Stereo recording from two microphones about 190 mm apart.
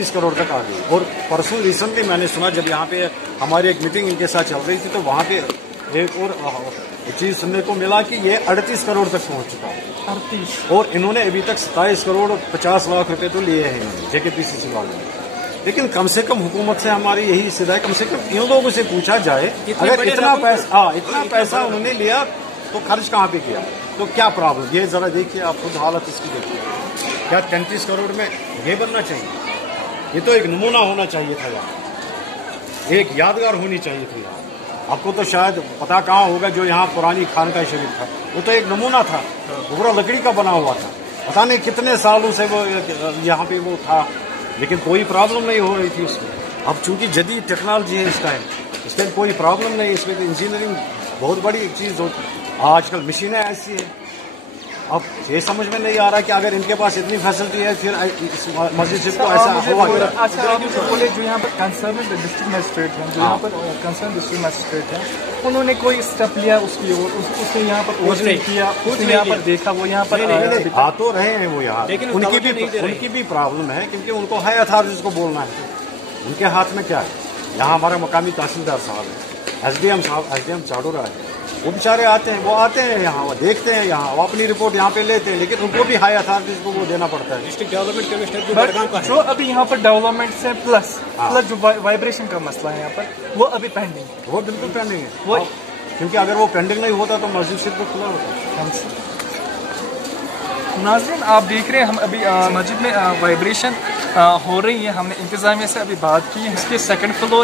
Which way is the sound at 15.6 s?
15° left (ahead or behind).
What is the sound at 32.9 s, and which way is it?
Speech, 60° left (ahead or behind).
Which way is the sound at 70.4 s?
15° left (ahead or behind).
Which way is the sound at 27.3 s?
60° left (ahead or behind).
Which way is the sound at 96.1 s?
15° left (ahead or behind).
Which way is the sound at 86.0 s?
15° left (ahead or behind).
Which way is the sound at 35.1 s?
15° left (ahead or behind).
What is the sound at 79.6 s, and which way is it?
Speech, 15° left (ahead or behind).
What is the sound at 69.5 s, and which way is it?
Speech, 15° right (ahead or behind).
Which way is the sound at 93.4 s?
15° right (ahead or behind).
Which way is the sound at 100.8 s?
5° right (ahead or behind).